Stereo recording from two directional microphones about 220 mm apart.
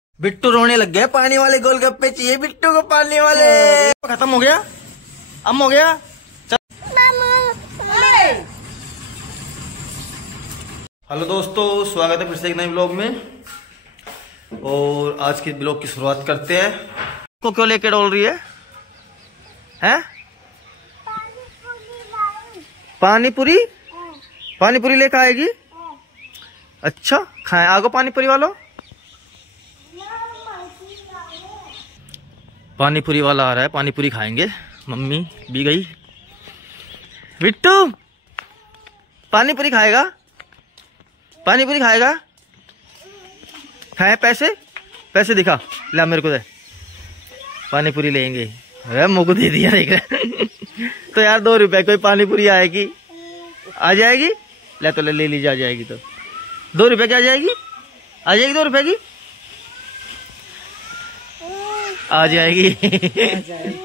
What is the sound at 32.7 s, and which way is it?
Speech, 10° right (ahead or behind).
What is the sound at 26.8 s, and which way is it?
Speech, 15° right (ahead or behind).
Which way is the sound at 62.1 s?
10° right (ahead or behind).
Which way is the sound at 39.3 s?
10° right (ahead or behind).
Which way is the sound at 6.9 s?
45° right (ahead or behind).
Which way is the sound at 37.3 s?
10° right (ahead or behind).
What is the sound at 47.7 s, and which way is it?
A man's voice, 10° right (ahead or behind).